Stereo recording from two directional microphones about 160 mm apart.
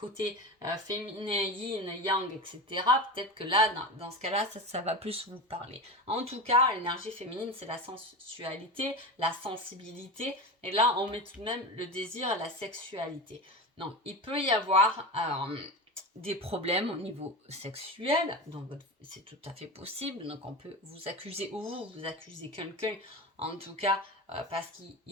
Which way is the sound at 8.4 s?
35° right (ahead or behind).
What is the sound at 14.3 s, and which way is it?
Speech, 35° right (ahead or behind).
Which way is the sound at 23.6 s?
35° right (ahead or behind).